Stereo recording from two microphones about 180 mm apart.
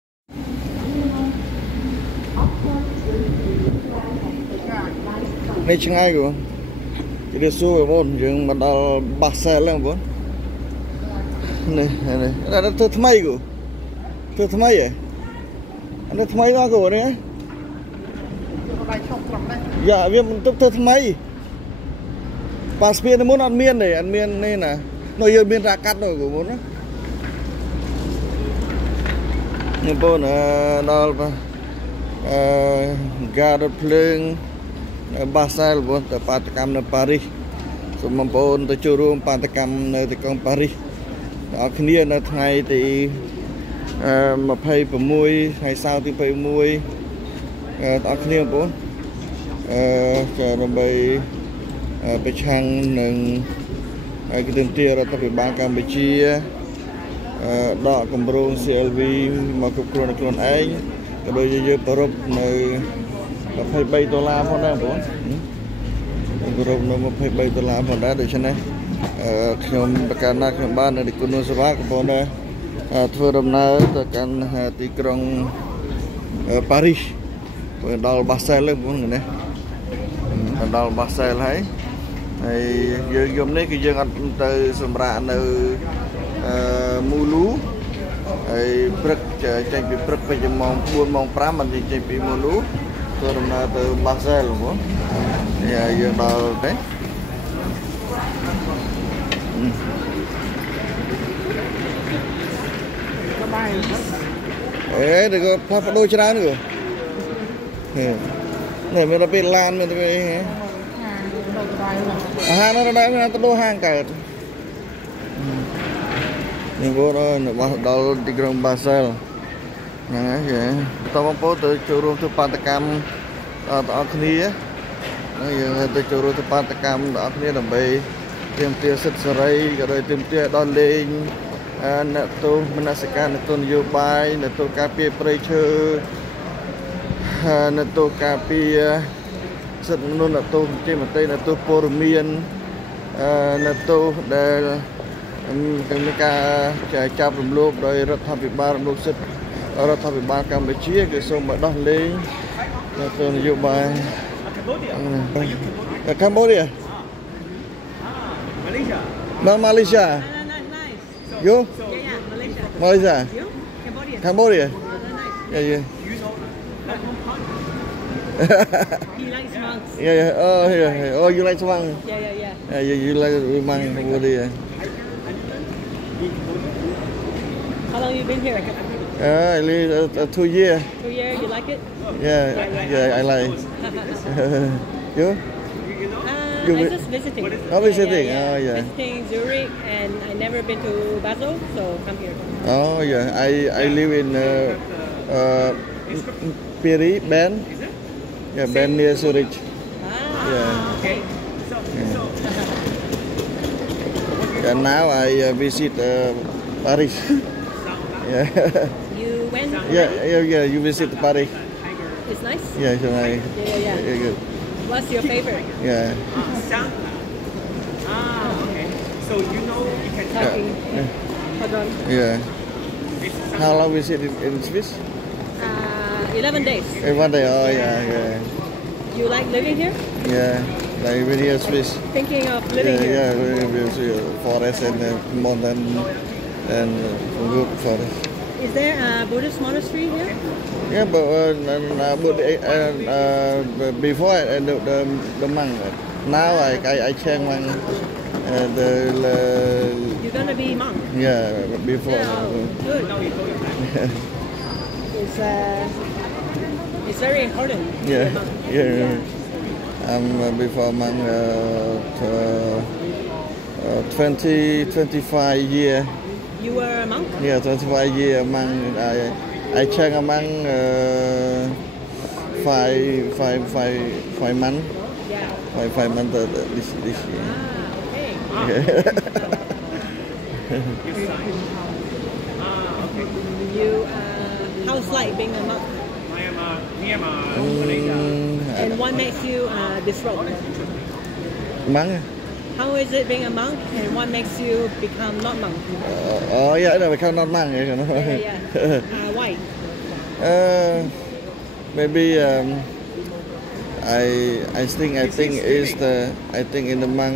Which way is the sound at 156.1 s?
45° right (ahead or behind).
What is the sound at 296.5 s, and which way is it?
Speech, 65° right (ahead or behind).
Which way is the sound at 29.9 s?
40° right (ahead or behind).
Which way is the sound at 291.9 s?
65° right (ahead or behind).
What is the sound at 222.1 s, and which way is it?
Speech, 60° right (ahead or behind).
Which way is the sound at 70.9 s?
35° right (ahead or behind).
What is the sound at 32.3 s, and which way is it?
Speech, 35° right (ahead or behind).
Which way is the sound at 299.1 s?
45° right (ahead or behind).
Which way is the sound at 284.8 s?
35° right (ahead or behind).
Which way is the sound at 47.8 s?
40° right (ahead or behind).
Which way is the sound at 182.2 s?
60° right (ahead or behind).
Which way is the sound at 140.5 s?
25° right (ahead or behind).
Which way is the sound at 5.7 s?
45° right (ahead or behind).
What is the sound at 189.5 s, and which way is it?
Vehicle, 35° right (ahead or behind).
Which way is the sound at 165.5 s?
60° right (ahead or behind).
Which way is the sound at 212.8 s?
60° right (ahead or behind).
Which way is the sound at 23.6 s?
50° right (ahead or behind).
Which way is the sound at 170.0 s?
60° right (ahead or behind).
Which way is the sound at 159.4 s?
60° right (ahead or behind).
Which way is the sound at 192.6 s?
65° right (ahead or behind).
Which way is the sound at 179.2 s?
60° right (ahead or behind).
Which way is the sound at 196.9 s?
60° right (ahead or behind).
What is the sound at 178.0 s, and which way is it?
Speech, 30° right (ahead or behind).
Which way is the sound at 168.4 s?
60° right (ahead or behind).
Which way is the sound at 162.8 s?
65° right (ahead or behind).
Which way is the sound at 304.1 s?
60° right (ahead or behind).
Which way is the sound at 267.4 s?
65° right (ahead or behind).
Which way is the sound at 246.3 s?
60° right (ahead or behind).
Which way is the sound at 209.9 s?
60° right (ahead or behind).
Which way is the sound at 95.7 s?
10° right (ahead or behind).